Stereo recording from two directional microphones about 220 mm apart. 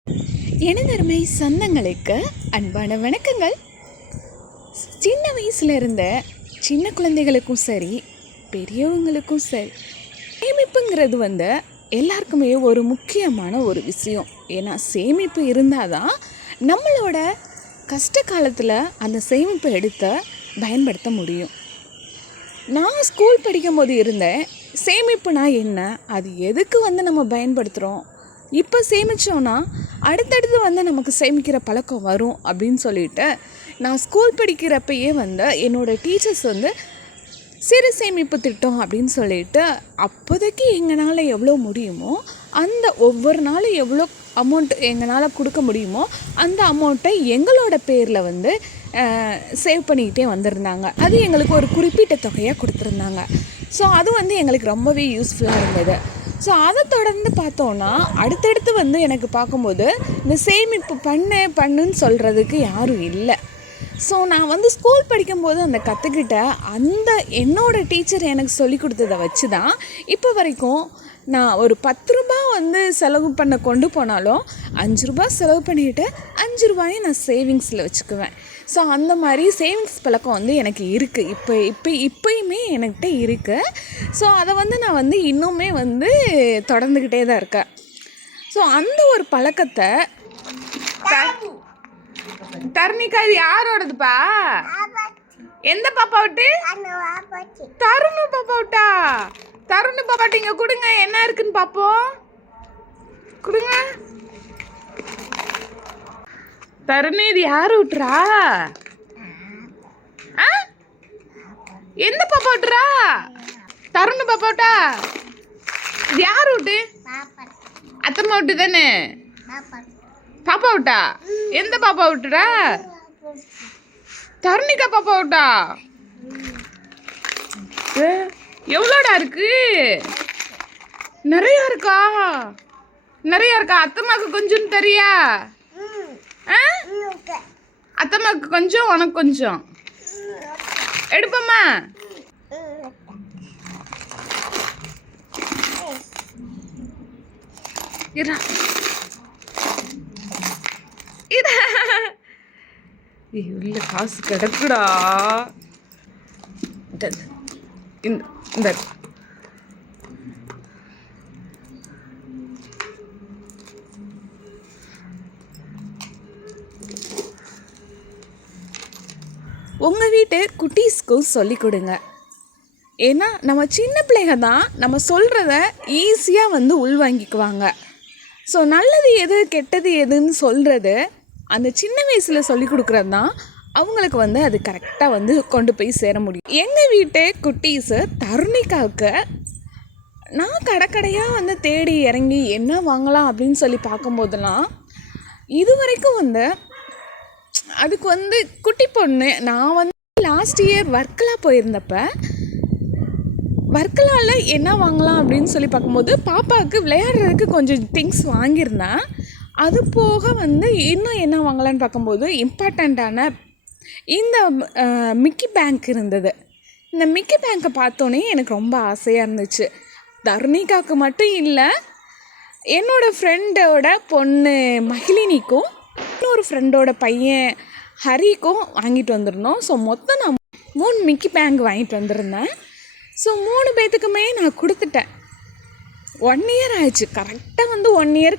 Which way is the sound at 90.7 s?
5° right (ahead or behind).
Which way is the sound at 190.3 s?
40° left (ahead or behind).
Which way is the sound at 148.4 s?
30° right (ahead or behind).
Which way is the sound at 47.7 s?
35° left (ahead or behind).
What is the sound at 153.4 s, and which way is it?
Speech, centre (ahead or behind).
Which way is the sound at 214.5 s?
40° left (ahead or behind).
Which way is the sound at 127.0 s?
10° right (ahead or behind).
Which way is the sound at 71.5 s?
40° left (ahead or behind).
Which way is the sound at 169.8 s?
40° left (ahead or behind).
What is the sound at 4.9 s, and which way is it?
A woman's voice, 35° left (ahead or behind).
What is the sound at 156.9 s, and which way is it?
Speech, 20° right (ahead or behind).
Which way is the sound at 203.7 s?
40° left (ahead or behind).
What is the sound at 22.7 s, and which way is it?
A woman's voice, 35° left (ahead or behind).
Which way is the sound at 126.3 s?
15° right (ahead or behind).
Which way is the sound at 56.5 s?
35° left (ahead or behind).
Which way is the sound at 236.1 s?
40° left (ahead or behind).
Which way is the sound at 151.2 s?
Centre (ahead or behind).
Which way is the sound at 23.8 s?
40° left (ahead or behind).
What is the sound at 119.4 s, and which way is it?
A woman's voice, 5° right (ahead or behind).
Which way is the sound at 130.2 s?
5° right (ahead or behind).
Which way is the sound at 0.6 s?
35° left (ahead or behind).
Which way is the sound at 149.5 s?
20° right (ahead or behind).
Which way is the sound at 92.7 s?
10° right (ahead or behind).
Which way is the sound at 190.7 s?
40° left (ahead or behind).